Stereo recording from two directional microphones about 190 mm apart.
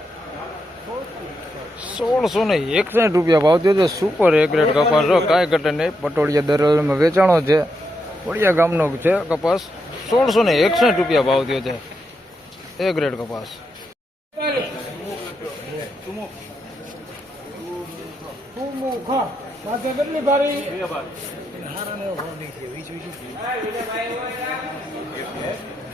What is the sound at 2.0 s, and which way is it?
Speech, centre (ahead or behind).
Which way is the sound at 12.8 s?
Centre (ahead or behind).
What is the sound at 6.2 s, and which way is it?
Speech, 20° right (ahead or behind).